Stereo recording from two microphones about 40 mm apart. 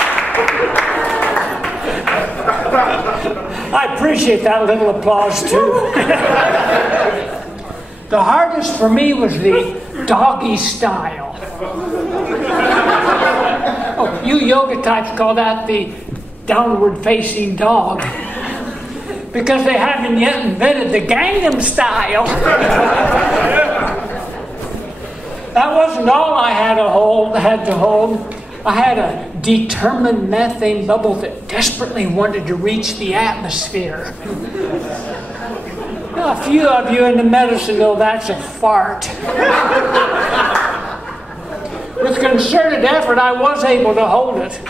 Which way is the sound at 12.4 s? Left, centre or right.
Centre.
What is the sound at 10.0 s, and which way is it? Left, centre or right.
Speech, centre.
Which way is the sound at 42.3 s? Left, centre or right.
Centre.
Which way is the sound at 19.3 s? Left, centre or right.
Centre.